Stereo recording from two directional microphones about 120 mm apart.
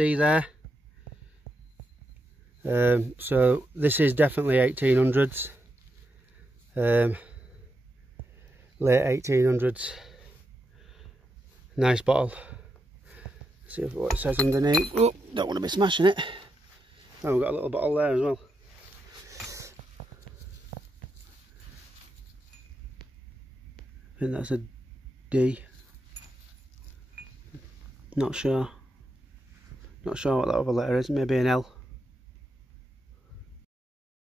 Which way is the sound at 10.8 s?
Centre (ahead or behind).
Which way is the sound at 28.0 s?
5° right (ahead or behind).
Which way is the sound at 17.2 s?
15° right (ahead or behind).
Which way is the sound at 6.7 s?
15° right (ahead or behind).